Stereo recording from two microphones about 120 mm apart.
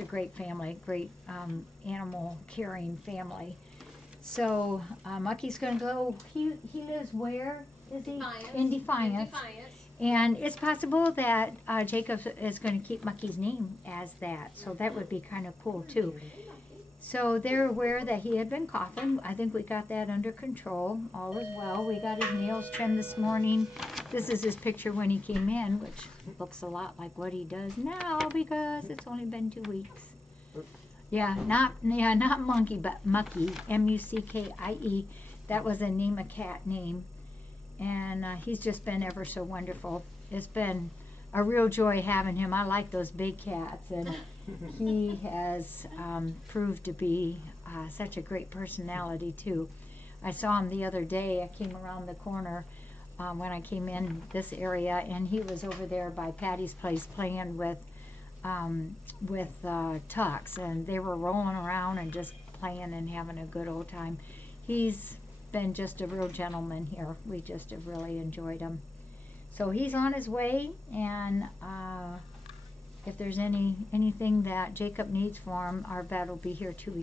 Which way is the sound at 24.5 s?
15° left (ahead or behind).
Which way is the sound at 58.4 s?
15° left (ahead or behind).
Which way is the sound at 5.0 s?
5° left (ahead or behind).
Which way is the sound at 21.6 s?
Centre (ahead or behind).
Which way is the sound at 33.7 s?
15° left (ahead or behind).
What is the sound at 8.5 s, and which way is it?
A woman's voice, 15° left (ahead or behind).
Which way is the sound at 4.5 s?
5° right (ahead or behind).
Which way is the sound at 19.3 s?
15° left (ahead or behind).